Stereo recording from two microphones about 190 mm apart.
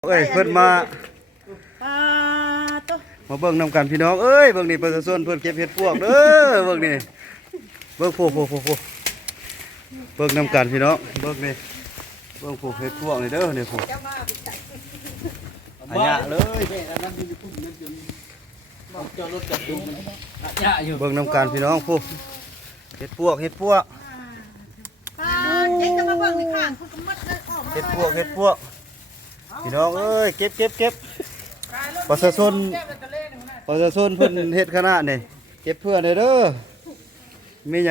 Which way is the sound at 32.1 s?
20° right (ahead or behind).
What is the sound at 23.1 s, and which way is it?
Speech, 5° right (ahead or behind).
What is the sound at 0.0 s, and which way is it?
Speech, 15° right (ahead or behind).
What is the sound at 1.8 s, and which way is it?
Female singing, 90° right.